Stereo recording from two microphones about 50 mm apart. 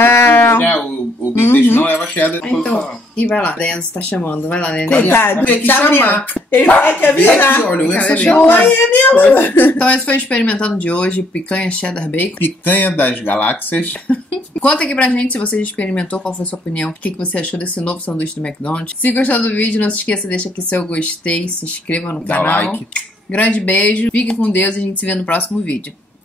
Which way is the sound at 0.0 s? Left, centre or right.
Left.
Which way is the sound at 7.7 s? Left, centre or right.
Left.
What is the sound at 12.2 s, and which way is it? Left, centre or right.
Speech, left.